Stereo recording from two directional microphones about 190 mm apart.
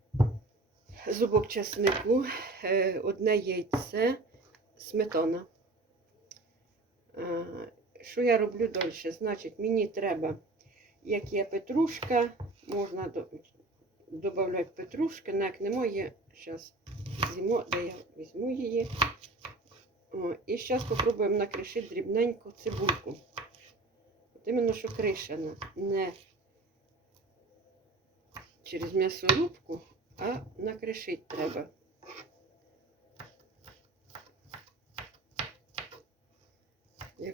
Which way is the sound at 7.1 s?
50° right (ahead or behind).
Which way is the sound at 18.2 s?
50° right (ahead or behind).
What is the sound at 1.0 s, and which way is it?
Speech, 50° right (ahead or behind).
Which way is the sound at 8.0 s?
55° right (ahead or behind).